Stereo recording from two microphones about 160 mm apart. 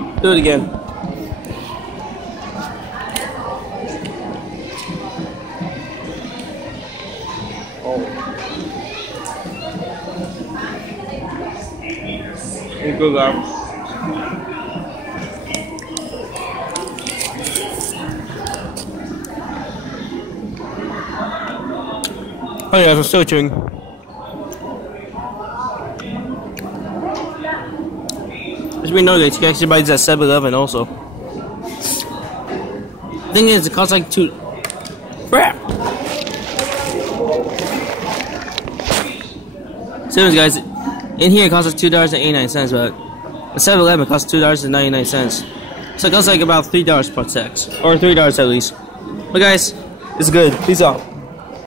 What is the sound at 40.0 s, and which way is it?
A man's voice, 10° left (ahead or behind).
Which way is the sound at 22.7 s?
45° left (ahead or behind).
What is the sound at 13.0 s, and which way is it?
A man's voice, 15° right (ahead or behind).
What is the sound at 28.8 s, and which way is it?
Speech, 25° left (ahead or behind).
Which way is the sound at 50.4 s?
20° left (ahead or behind).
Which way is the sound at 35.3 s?
10° left (ahead or behind).